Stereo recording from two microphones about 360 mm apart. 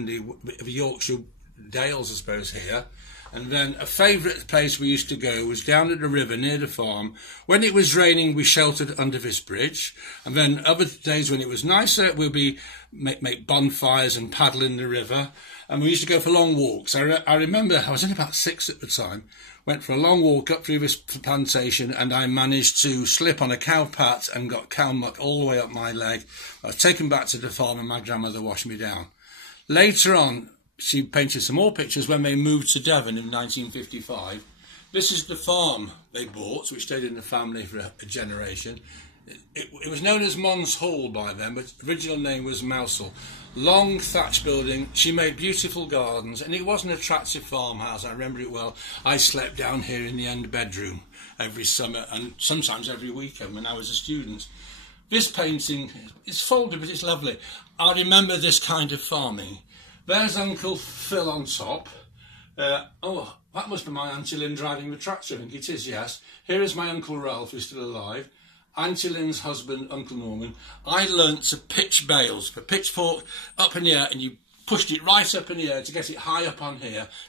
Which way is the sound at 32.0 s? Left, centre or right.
Left.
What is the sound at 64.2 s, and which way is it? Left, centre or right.
Speech, centre.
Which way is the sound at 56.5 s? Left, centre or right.
Centre.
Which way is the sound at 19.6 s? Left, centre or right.
Left.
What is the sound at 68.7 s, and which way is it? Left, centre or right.
Speech, centre.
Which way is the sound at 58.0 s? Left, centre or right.
Centre.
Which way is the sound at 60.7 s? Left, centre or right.
Centre.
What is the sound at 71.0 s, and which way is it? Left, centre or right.
Speech, centre.